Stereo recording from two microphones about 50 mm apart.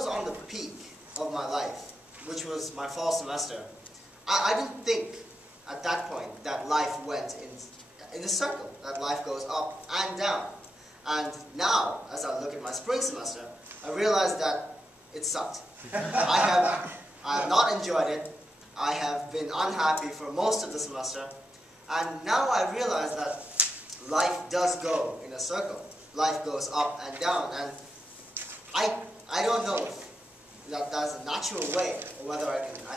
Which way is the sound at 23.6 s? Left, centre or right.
Right.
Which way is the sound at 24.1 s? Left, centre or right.
Centre.